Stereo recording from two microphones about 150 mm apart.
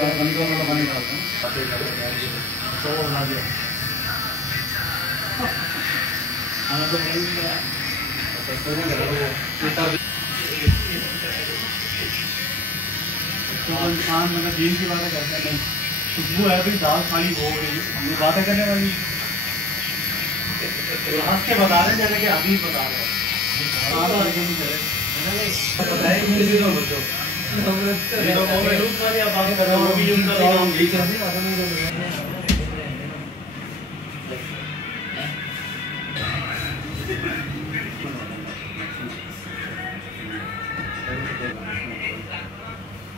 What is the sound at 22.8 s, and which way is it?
Speech, 85° right.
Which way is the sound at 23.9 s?
25° right (ahead or behind).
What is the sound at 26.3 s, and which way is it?
Speech, 40° right (ahead or behind).